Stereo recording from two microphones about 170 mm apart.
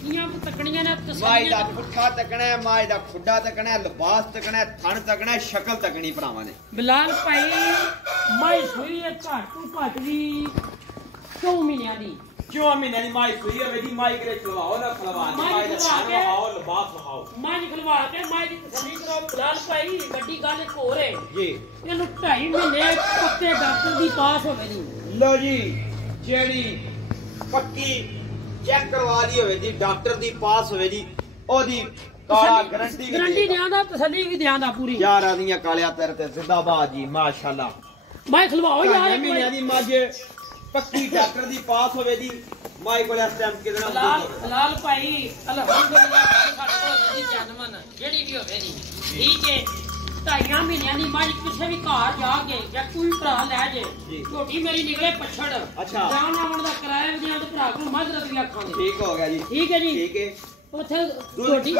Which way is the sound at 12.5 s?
35° left (ahead or behind).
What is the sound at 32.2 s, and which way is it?
Speech, 20° left (ahead or behind).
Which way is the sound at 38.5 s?
40° left (ahead or behind).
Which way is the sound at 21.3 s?
40° left (ahead or behind).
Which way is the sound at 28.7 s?
40° left (ahead or behind).